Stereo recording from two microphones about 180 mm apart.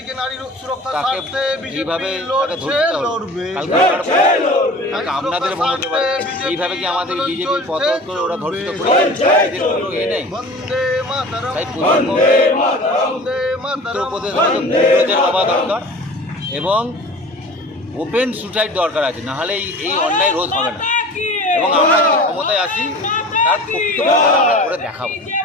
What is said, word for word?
আপনাদের মনে হতে পারে এইভাবে কি আমাদের বিজেপির পথ করে ওরা ধর্ষিত করে কোনো এ নেই। তাই উত্তরপ্রদেশ হওয়া দরকার এবং ওপেন সুসাইড দরকার আছে, নাহলে এই অন্যায় রোধ হবে না এবং আমরা যদি ক্ষমতায় আসি তার প্রকৃত আমরা করে দেখাবো।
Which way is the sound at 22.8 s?
45° left (ahead or behind).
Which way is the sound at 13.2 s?
5° right (ahead or behind).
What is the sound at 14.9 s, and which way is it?
A man's voice, 10° right (ahead or behind).